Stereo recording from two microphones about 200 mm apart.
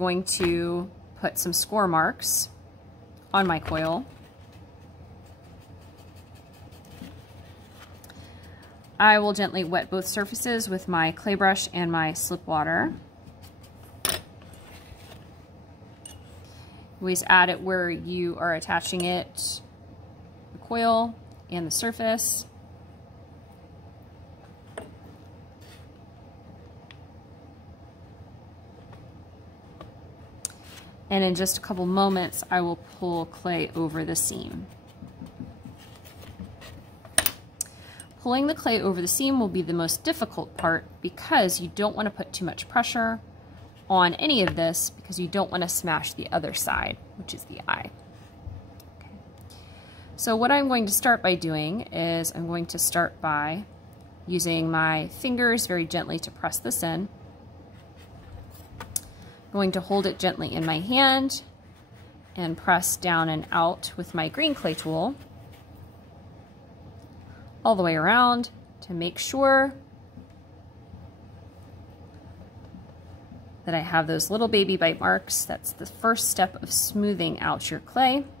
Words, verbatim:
I'm going to put some score marks on my coil. I will gently wet both surfaces with my clay brush and my slip water. Always add it where you are attaching it, the coil and the surface. And in just a couple moments, I will pull clay over the seam. Pulling the clay over the seam will be the most difficult part because you don't want to put too much pressure on any of this because you don't want to smash the other side, which is the eye. Okay. So what I'm going to start by doing is I'm going to start by using my fingers very gently to press this in. I'm going to hold it gently in my hand and press down and out with my green clay tool all the way around to make sure that I have those little baby bite marks. That's the first step of smoothing out your clay.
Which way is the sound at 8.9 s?
15° left (ahead or behind).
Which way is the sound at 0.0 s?
10° left (ahead or behind).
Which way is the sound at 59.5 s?
15° left (ahead or behind).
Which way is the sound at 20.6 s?
20° left (ahead or behind).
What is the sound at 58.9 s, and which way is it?
Computer keyboard, 15° left (ahead or behind).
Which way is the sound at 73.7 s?
15° left (ahead or behind).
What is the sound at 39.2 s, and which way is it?
A woman's voice, 20° left (ahead or behind).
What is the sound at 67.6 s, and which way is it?
A woman's voice, 15° left (ahead or behind).